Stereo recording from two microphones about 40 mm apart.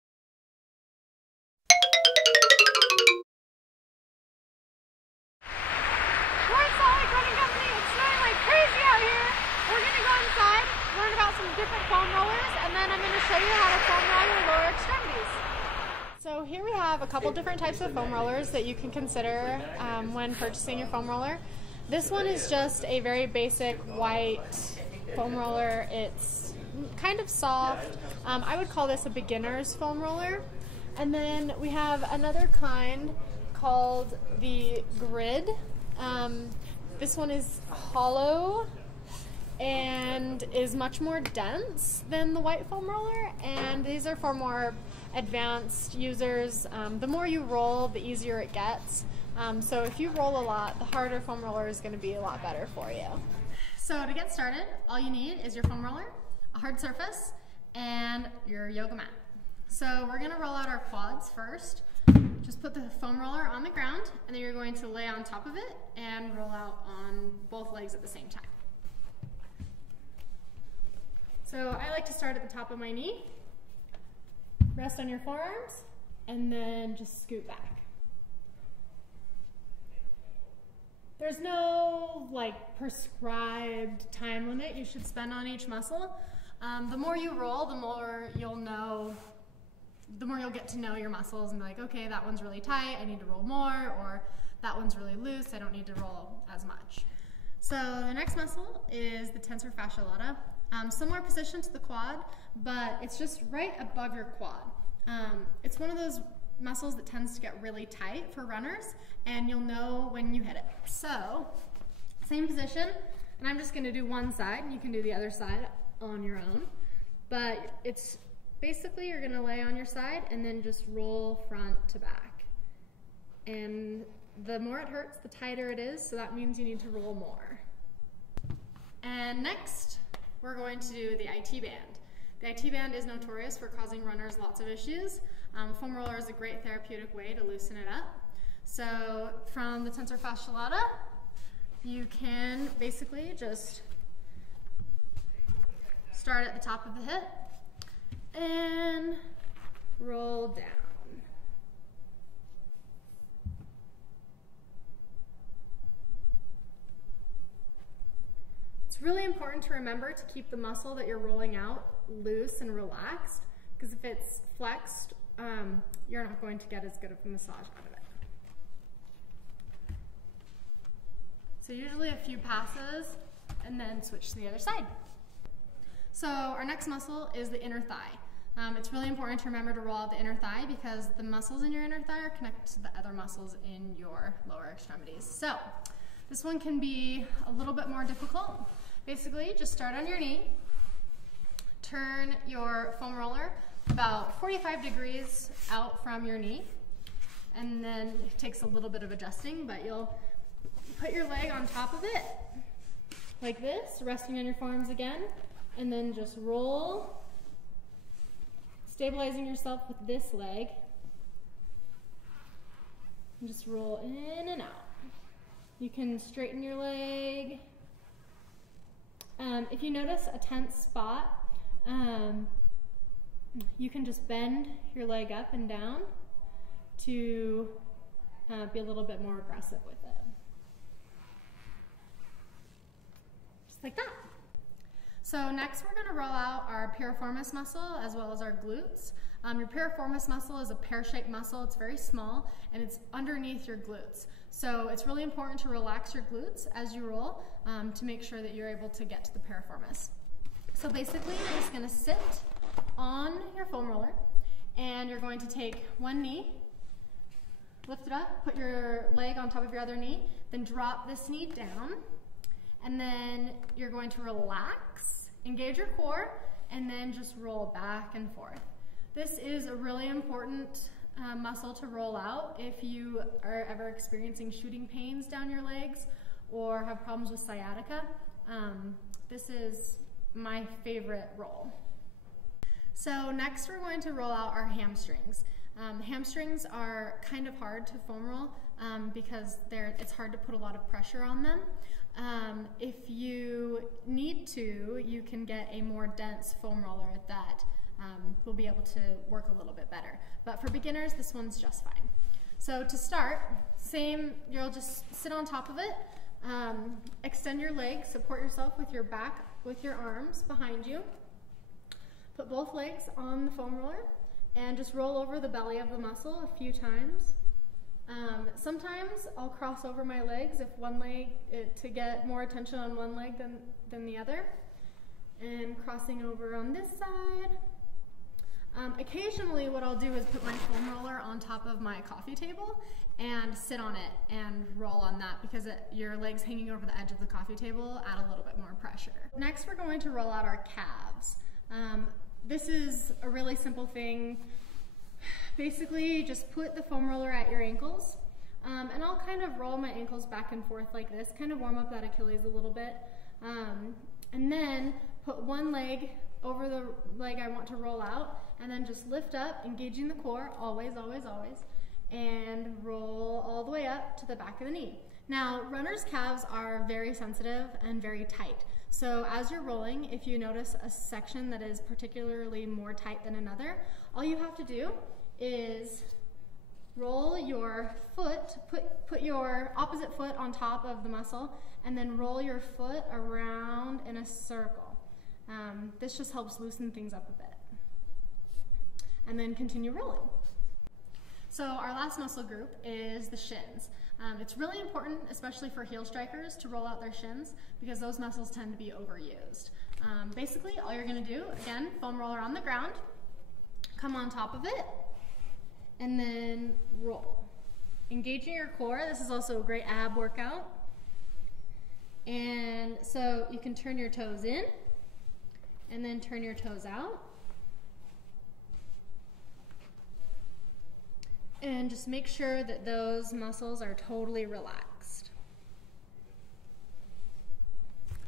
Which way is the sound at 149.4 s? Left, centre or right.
Right.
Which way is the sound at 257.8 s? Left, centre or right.
Right.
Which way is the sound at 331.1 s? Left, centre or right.
Right.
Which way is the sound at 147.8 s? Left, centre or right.
Left.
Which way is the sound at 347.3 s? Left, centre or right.
Right.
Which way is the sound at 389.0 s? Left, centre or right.
Right.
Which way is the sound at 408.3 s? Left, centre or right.
Centre.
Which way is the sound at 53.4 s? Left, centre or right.
Centre.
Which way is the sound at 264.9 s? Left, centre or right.
Right.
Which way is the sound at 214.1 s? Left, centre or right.
Left.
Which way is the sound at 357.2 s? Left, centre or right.
Right.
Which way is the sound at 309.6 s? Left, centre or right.
Right.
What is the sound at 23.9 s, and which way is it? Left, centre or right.
A woman's voice, right.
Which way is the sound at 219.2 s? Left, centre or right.
Left.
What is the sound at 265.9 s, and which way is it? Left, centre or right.
A woman's voice, right.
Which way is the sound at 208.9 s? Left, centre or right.
Left.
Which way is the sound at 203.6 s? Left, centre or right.
Left.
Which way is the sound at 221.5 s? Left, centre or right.
Left.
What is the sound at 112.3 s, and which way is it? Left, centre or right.
A woman's voice, centre.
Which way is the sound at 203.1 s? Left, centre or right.
Centre.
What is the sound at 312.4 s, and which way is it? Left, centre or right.
A woman's voice, right.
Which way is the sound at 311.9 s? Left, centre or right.
Right.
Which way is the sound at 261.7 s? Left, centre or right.
Right.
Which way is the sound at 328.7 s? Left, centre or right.
Right.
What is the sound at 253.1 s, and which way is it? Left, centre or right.
A woman's voice, right.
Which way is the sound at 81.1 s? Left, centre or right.
Left.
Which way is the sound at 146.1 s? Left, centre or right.
Left.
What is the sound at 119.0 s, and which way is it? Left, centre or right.
A woman's voice, left.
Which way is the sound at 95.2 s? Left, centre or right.
Centre.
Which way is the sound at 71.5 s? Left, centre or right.
Left.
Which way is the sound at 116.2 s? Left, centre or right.
Centre.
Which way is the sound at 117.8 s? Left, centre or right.
Left.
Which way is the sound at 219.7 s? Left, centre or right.
Left.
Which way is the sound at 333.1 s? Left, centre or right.
Centre.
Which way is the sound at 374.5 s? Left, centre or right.
Right.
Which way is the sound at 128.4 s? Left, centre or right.
Centre.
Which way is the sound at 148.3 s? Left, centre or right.
Left.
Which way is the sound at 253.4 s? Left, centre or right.
Right.